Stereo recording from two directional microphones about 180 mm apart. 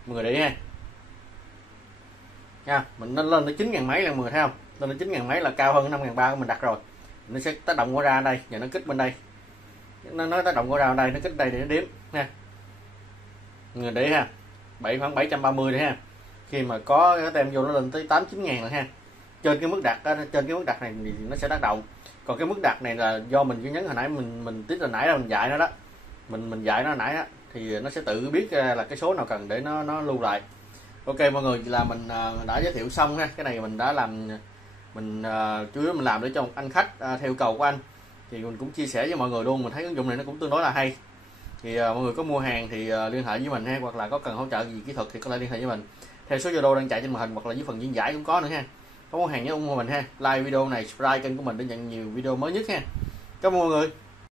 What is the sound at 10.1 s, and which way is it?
Speech, 10° right (ahead or behind).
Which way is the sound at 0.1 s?
5° right (ahead or behind).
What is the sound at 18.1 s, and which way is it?
A man's voice, 5° right (ahead or behind).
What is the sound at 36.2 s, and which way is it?
Speech, centre (ahead or behind).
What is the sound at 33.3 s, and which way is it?
Speech, centre (ahead or behind).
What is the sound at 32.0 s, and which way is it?
A man's voice, 20° left (ahead or behind).